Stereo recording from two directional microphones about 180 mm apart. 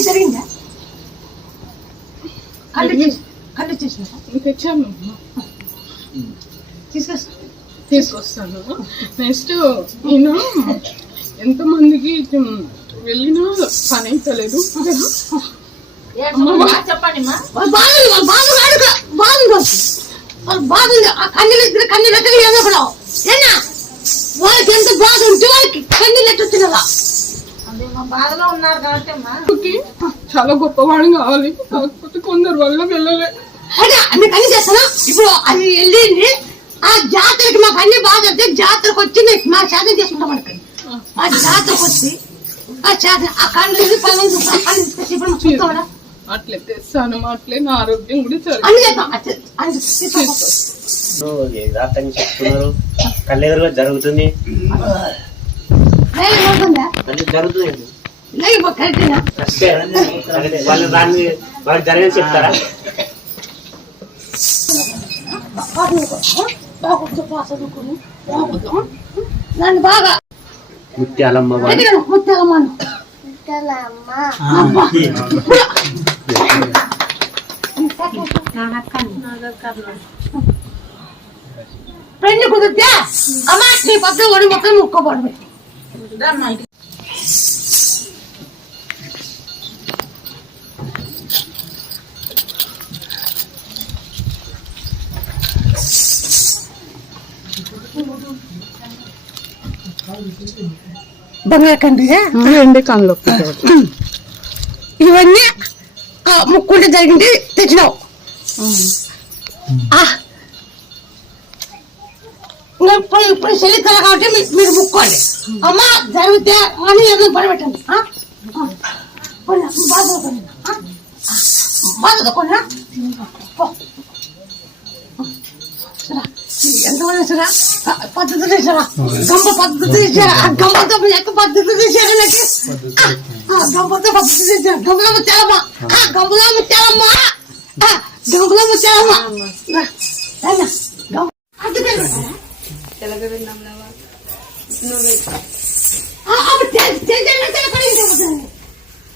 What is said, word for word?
జరిగిందా కళ్ళు కళ్ళు చేసిన తెచ్చాను తీసుకొస్తా తీసుకొస్తాను నెక్స్ట్ నేను ఎంతమందికి వెళ్ళినా పని అవుతలేదు చెప్పండి బాగుంది ఆ కన్నీళ్ళు ఇద్దరు కన్నీళ్ళు ఎక్కడ ఏమో ఏనా వాళ్ళకి ఎంత బాధ ఉంటే వాళ్ళకి కన్నీళ్ళు ఎట్టొచ్చినదా అదే మా బాధలో ఉన్నారు కాబట్టి అమ్మా చాలా గొప్పవాడు కావాలి కాకపోతే కొందరు వల్ల వెళ్ళలే అదే అందుకు అన్ని చేస్తాను ఇప్పుడు అది వెళ్ళింది ఆ జాతరకి మాకు అన్ని బాధ వస్తే జాతరకు వచ్చి మేము మా శాతం చేసుకుంటాం అనుకోండి ఆ జాతరకు వచ్చి ఆ శాతం ఆ కళ్ళు పనులు చూస్తాం కళ్ళు తీసుకొచ్చి ఇప్పుడు చూస్తాం అట్లే తెస్తాను అట్లే నా ఆరోగ్యం కూడా యథార్థంగా చెప్తున్నారు కళ్ళెదురుగా జరుగుతుంది జరుగుతుంది వాళ్ళు దాన్ని వాళ్ళకి జరిగేది చెప్తారా ముత్యాలమ్మ ముత్యాలమ్మ పెళ్లి కుదిరితే అమ్మా నీ పక్కన ఒడి మొక్కలు ముక్కోబడి బంగాకండి ఎండి కళ్ళు ఇవన్నీ ముక్కుంటే జరిగింది తెచ్చినావు ఇప్పుడు ఇప్పుడు చెల్లితల కాబట్టి మీరు ముక్కోండి అమ్మ జరిగితే అని ఏదో పడబెట్టండి బాధ కొన్నా ఎంతమంది సరా పద్ధతి చేశారా గంప పద్ధతి చేశారా ఆ గంపతో ఎంత పద్ధతి చేశారు నాకు ఆ గంపతో పద్ధతి చేశారు గంపలో ముత్యాలమ్మ ఆ గంపలో ముత్యాలమ్మ గంపలో ముత్యాలమ్మ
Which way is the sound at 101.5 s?
55° left (ahead or behind).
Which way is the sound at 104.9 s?
55° left (ahead or behind).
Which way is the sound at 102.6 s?
15° left (ahead or behind).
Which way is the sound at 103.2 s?
55° left (ahead or behind).